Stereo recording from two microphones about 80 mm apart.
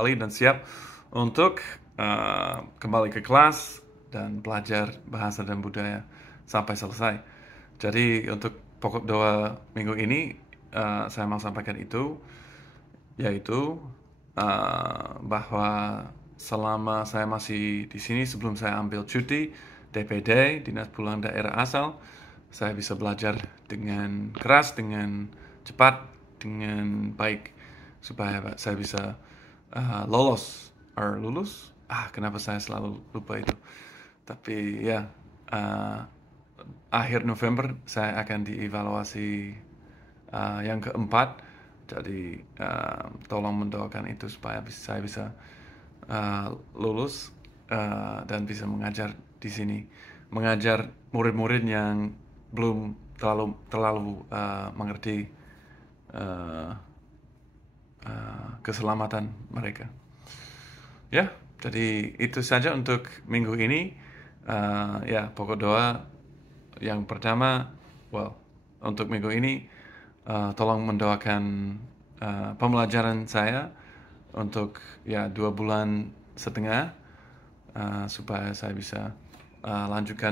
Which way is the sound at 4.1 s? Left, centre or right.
Left.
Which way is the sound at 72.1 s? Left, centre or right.
Left.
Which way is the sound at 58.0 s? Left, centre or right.
Left.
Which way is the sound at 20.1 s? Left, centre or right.
Left.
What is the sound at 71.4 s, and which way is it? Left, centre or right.
Speech, left.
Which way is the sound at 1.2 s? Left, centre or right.
Left.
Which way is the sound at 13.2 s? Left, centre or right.
Left.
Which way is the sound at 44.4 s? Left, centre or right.
Left.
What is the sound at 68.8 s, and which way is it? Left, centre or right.
Speech, left.